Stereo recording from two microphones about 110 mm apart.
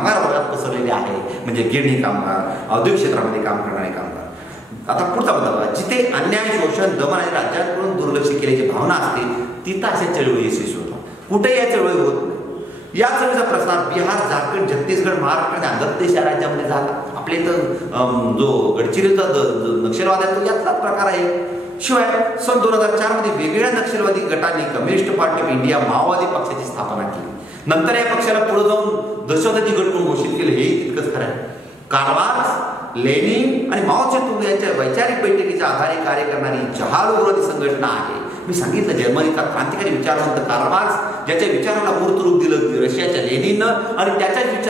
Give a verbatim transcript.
कामगार वर्गात पसरलेले आहे, म्हणजे गिरणी कामगार, औद्योगिक क्षेत्रामध्ये काम करणारे कामगार. आता पुढचा मुद्दा बघा, जिथे अन्याय, शोषण, दमन आणि राज्यांकडून दुर्लक्ष केल्याची भावना असते तिथं अशा चळवळी यशस्वी होतात. कुठे या चळवळी होत? या चळवळीचा प्रसार बिहार, झारखंड, छत्तीसगड, महाराष्ट्र आणि आंध्र प्रदेश या राज्यामध्ये झाला. आपल्या इथं जो गडचिरोलीचा नक्षलवाद आहे तो यातलाच प्रकार आहे. शिवाय सन दोन हजार चार मध्ये वेगवेगळ्या नक्षलवादी गटांनी कम्युनिस्ट पार्टी ऑफ इंडिया माओवादी पक्षाची स्थापना केली. नंतर या पक्षाला पुढे जाऊन दहशतवादी गट म्हणून घोषित केले, हेही तितकंच खरं आहे. कार्ल मार्क्स, लेनिन आणि माओ त्से यांच्या वैचारिक बैठकीच्या आधारे कार्य करणारी जहाल विरोधी संघटना आहे. मी सांगितलं जर्मनीचा क्रांतिकारी विचारवंत कार्ल मार्क्स, ज्याच्या विचाराला मूर्त रूप दिलं रशियाच्या लेनिननं आणि त्याच्याच विचार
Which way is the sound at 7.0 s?
15° right (ahead or behind).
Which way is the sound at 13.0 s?
15° right (ahead or behind).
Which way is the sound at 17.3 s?
5° right (ahead or behind).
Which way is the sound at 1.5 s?
15° right (ahead or behind).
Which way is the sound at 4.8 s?
10° right (ahead or behind).